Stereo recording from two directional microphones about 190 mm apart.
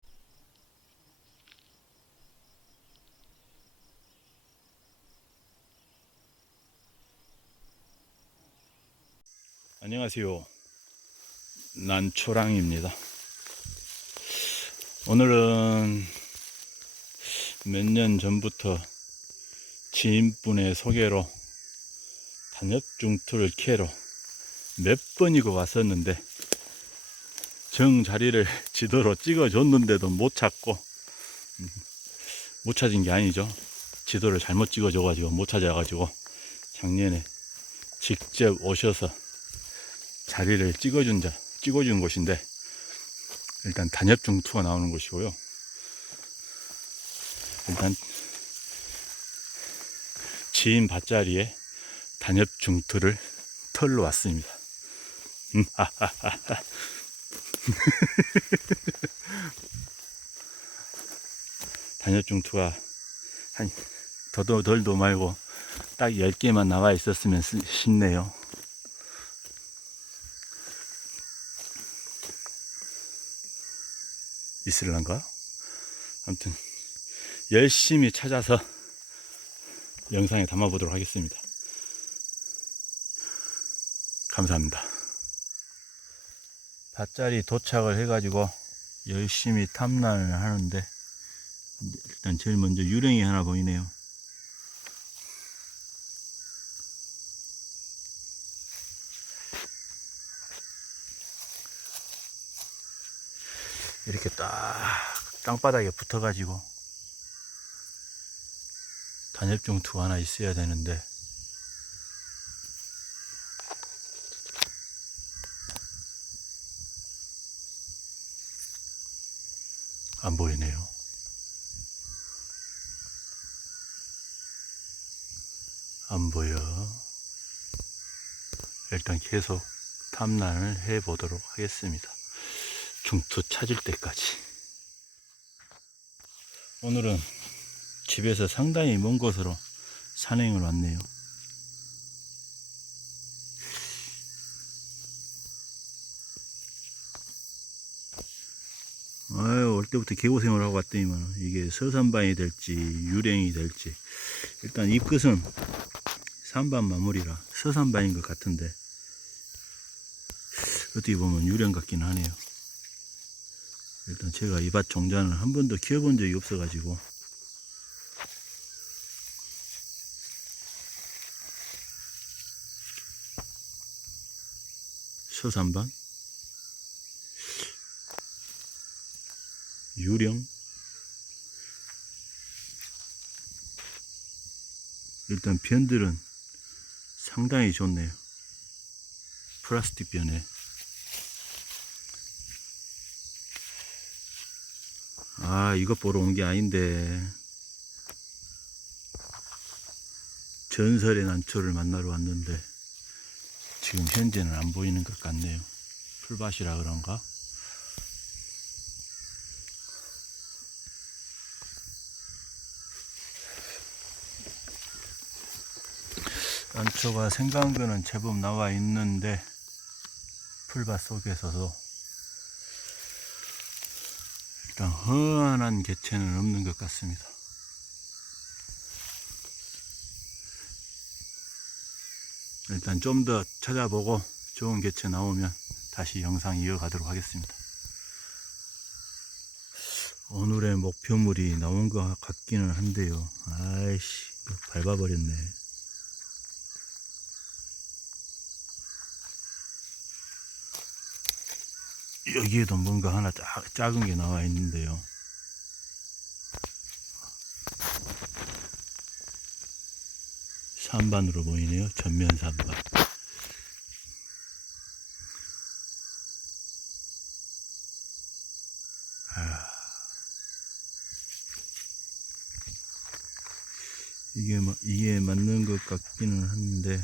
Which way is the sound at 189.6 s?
20° left (ahead or behind).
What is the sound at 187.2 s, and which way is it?
Speech, 10° left (ahead or behind).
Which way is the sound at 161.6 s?
20° left (ahead or behind).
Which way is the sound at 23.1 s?
40° left (ahead or behind).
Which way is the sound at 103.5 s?
5° left (ahead or behind).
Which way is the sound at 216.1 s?
5° right (ahead or behind).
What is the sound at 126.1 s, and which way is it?
Cricket, 5° left (ahead or behind).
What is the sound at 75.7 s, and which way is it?
Cricket, 20° left (ahead or behind).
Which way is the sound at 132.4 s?
25° left (ahead or behind).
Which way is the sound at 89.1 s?
Centre (ahead or behind).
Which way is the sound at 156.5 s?
5° left (ahead or behind).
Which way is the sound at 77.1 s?
25° left (ahead or behind).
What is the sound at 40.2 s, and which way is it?
Speech, 20° left (ahead or behind).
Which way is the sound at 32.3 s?
35° left (ahead or behind).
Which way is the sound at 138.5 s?
30° left (ahead or behind).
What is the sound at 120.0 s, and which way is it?
Cricket, centre (ahead or behind).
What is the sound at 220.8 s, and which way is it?
Cricket, 15° left (ahead or behind).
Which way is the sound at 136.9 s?
35° left (ahead or behind).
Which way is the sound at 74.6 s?
15° left (ahead or behind).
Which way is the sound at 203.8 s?
25° left (ahead or behind).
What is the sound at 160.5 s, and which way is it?
Speech, 15° left (ahead or behind).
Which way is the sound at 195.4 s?
10° left (ahead or behind).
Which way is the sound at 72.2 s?
Centre (ahead or behind).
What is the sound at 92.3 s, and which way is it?
Cricket, 5° right (ahead or behind).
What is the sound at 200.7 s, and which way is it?
Speech, 10° left (ahead or behind).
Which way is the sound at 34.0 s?
30° left (ahead or behind).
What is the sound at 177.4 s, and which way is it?
Cricket, centre (ahead or behind).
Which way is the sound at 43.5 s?
15° left (ahead or behind).